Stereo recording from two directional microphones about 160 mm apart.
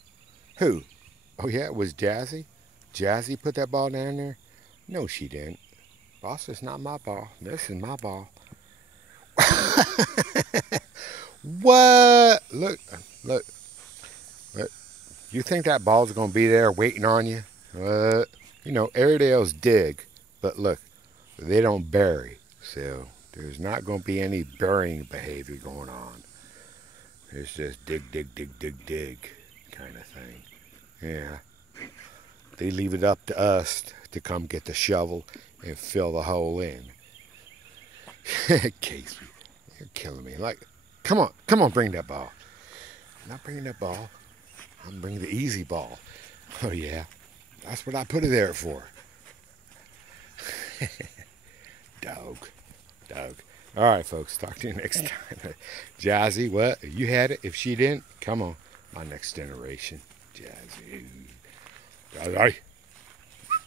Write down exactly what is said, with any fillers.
Who? Oh yeah, it was Jazzy? Jazzy put that ball down there? No, she didn't. Boss, it's not my ball. This is my ball. What? Look, look, look. You think that ball's going to be there waiting on you? Uh, you know, Airedales dig, but look, they don't bury. So there's not going to be any burying behavior going on. It's just dig, dig, dig, dig, dig kind of thing. Yeah. They leave it up to us to come get the shovel and fill the hole in. Casey, you're killing me. Like, come on, come on, bring that ball. I'm not bringing that ball. I'm bringing the easy ball. Oh yeah, that's what I put it there for. Dog, dog. All right, folks. Talk to you next time. Jazzy, what? You had it. If she didn't, come on. My next generation, Jazzy. Jazzy.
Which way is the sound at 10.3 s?
5° right (ahead or behind).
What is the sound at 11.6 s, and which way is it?
Speech, 10° right (ahead or behind).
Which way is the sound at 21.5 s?
10° right (ahead or behind).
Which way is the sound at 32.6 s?
10° right (ahead or behind).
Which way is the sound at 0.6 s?
30° right (ahead or behind).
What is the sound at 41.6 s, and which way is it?
Speech, 20° right (ahead or behind).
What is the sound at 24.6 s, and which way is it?
Speech, 30° right (ahead or behind).